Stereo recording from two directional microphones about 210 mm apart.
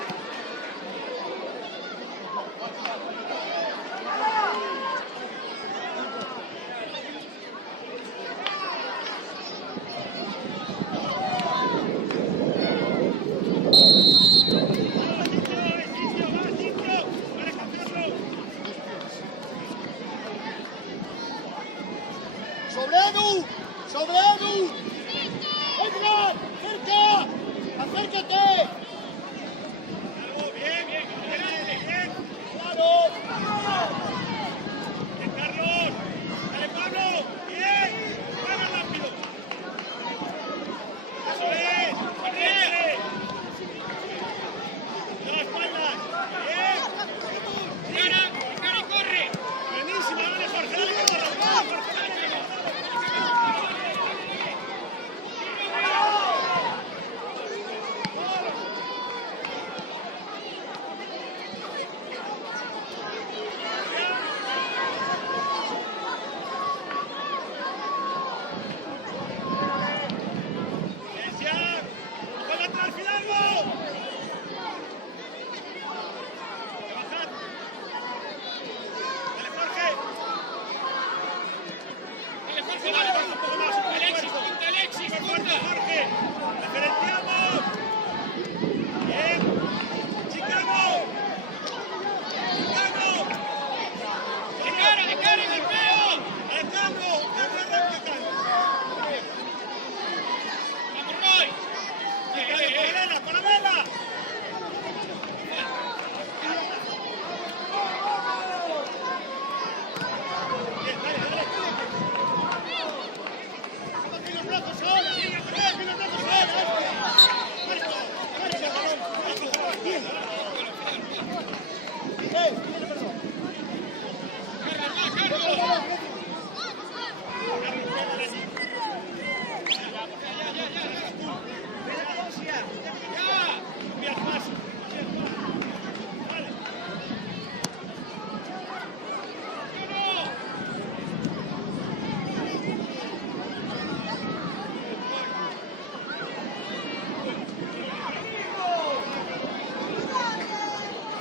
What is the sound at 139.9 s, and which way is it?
Run, 40° right (ahead or behind).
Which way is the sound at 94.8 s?
40° right (ahead or behind).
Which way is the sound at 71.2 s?
40° right (ahead or behind).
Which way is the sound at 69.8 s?
20° left (ahead or behind).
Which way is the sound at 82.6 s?
40° right (ahead or behind).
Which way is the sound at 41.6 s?
40° right (ahead or behind).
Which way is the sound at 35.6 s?
40° right (ahead or behind).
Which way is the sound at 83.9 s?
40° right (ahead or behind).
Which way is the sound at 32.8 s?
30° left (ahead or behind).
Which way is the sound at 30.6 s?
40° right (ahead or behind).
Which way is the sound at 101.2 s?
40° right (ahead or behind).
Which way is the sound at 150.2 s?
15° left (ahead or behind).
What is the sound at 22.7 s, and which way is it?
A woman's voice, 20° left (ahead or behind).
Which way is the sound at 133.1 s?
35° right (ahead or behind).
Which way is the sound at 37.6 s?
40° right (ahead or behind).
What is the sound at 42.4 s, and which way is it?
Run, 40° right (ahead or behind).